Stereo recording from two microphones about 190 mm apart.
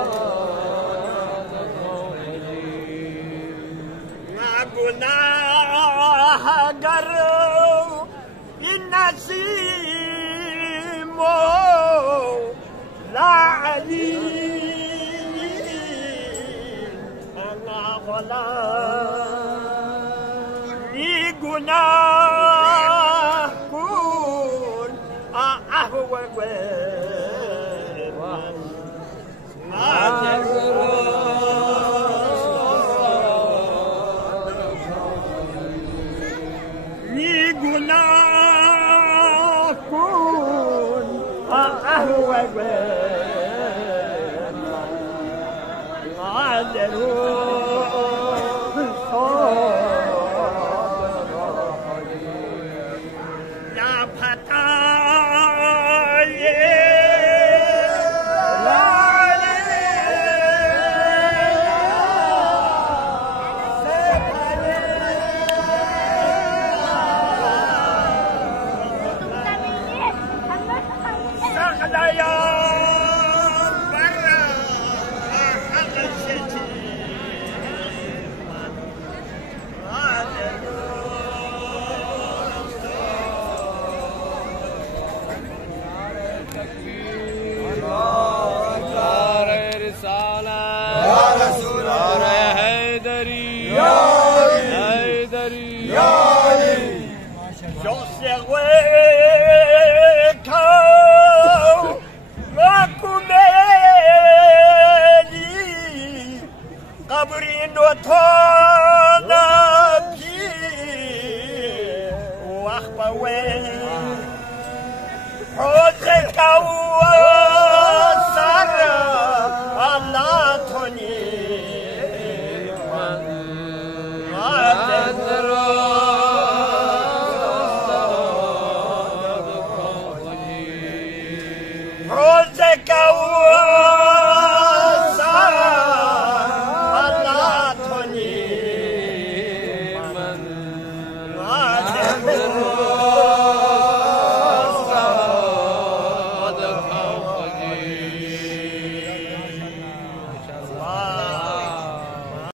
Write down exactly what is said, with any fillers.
ما قناح قرب للنسيم لا علي أنا ولا لي قناح كون أهوى ما لي قناح كون أهوى يا فتاي لا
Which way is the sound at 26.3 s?
15° right (ahead or behind).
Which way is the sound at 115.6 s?
5° left (ahead or behind).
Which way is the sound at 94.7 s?
35° left (ahead or behind).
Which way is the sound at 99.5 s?
30° left (ahead or behind).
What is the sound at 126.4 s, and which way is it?
Music, 25° left (ahead or behind).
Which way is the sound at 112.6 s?
5° left (ahead or behind).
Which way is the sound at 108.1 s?
5° left (ahead or behind).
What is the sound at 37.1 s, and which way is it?
Music, 55° right (ahead or behind).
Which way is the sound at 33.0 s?
40° left (ahead or behind).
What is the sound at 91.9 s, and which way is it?
Mantra, 20° left (ahead or behind).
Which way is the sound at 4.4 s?
60° right (ahead or behind).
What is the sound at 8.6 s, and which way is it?
Male singing, 20° right (ahead or behind).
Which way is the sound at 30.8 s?
70° right (ahead or behind).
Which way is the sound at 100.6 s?
10° left (ahead or behind).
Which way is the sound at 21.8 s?
Centre (ahead or behind).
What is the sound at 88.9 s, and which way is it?
Mantra, 45° left (ahead or behind).